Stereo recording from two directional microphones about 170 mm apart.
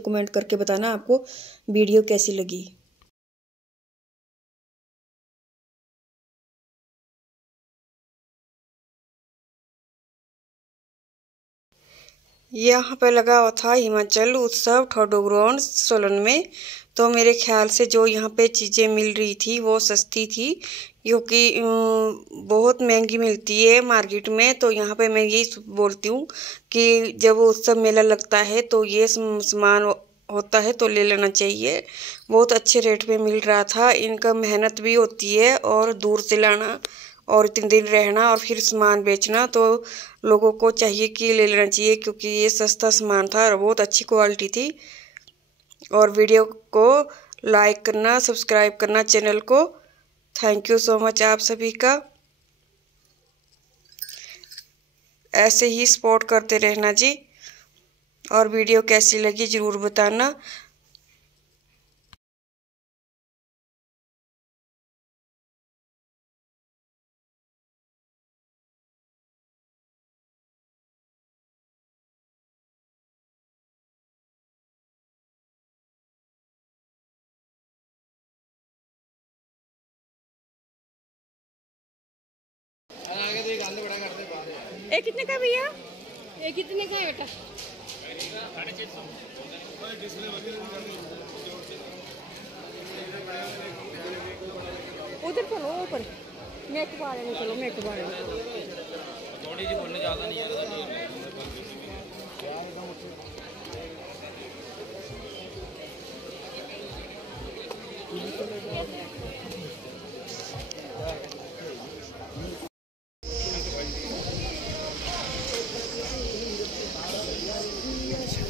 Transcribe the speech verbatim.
Comment करके बताना आपको वीडियो कैसी लगी। यहाँ पे लगा हुआ था हिमाचल उत्सव ठोडो ग्राउंड सोलन में। तो मेरे ख्याल से जो यहाँ पे चीज़ें मिल रही थी वो सस्ती थी, क्योंकि बहुत महंगी मिलती है मार्केट में। तो यहाँ पे मैं यही बोलती हूँ कि जब उत्सव मेला लगता है तो ये सामान होता है तो ले लेना चाहिए। बहुत अच्छे रेट पे मिल रहा था। इनका मेहनत भी होती है और दूर से लाना और इतने दिन रहना और फिर सामान बेचना, तो लोगों को चाहिए कि ले लेना चाहिए, क्योंकि ये सस्ता सामान था और बहुत अच्छी क्वालिटी थी। और वीडियो को लाइक करना, सब्सक्राइब करना चैनल को। थैंक यू सो मच आप सभी का। ऐसे ही सपोर्ट करते रहना जी। और वीडियो कैसी लगी ज़रूर बताना। एक कितने का भैया? एक कितने का है बेटा? साढ़े छः सौ। उधर चलो ऊपर, मैं के बारे में चलो, मैं के बारे में थोड़ी सी बोलने ज़्यादा नहीं है।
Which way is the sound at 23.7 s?
25° right (ahead or behind).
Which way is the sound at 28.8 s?
10° right (ahead or behind).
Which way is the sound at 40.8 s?
15° right (ahead or behind).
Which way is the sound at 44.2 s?
15° right (ahead or behind).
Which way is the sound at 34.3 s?
30° right (ahead or behind).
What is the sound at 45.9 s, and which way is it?
Speech, 30° right (ahead or behind).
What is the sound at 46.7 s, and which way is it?
Speech, 15° right (ahead or behind).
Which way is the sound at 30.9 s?
20° right (ahead or behind).